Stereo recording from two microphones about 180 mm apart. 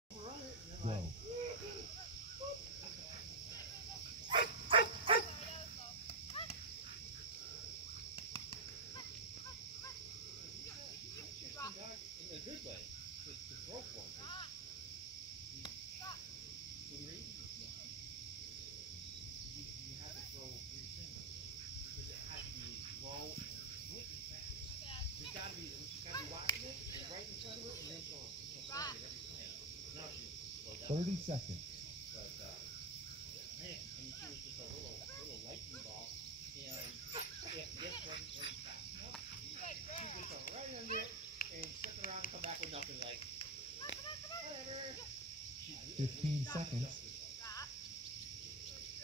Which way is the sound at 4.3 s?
30° right (ahead or behind).